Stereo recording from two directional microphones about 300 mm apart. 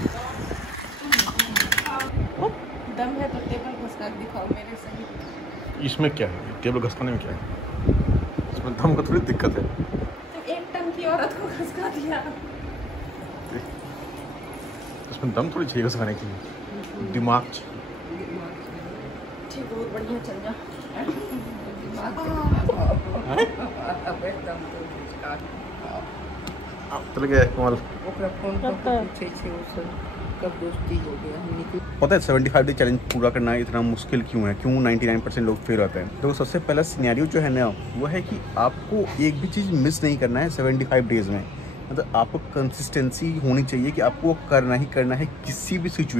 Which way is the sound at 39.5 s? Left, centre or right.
Centre.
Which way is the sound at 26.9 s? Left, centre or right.
Centre.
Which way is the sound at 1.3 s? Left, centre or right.
Centre.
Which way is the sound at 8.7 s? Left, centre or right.
Centre.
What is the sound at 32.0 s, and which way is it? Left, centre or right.
Speech, centre.